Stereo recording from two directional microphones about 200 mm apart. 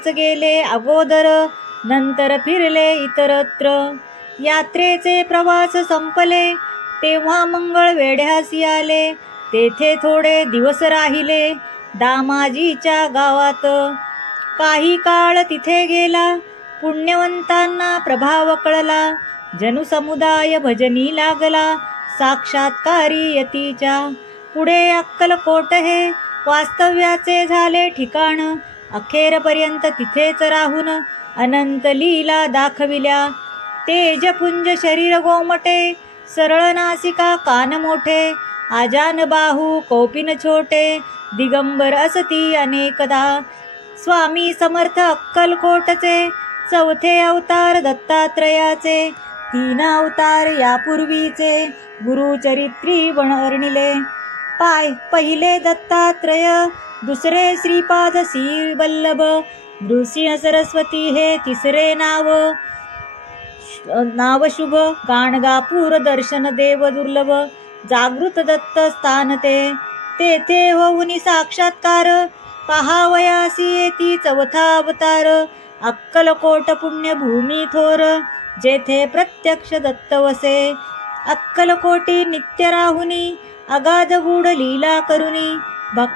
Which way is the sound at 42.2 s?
25° left (ahead or behind).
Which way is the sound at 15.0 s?
Centre (ahead or behind).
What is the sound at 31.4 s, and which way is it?
Music, centre (ahead or behind).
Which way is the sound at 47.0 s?
Centre (ahead or behind).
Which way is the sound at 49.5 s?
15° left (ahead or behind).